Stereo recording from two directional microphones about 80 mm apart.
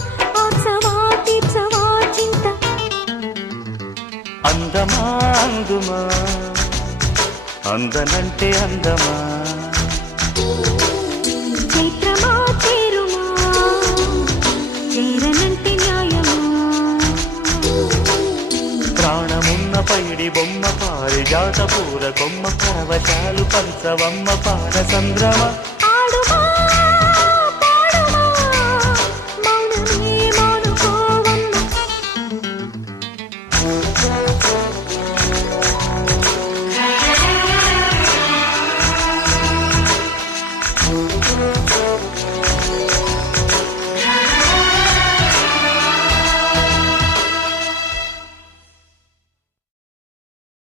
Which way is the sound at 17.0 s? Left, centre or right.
Left.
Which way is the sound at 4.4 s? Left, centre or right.
Left.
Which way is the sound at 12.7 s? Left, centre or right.
Left.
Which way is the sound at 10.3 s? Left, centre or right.
Left.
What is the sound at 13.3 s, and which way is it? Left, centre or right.
Music, left.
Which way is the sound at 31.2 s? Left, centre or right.
Left.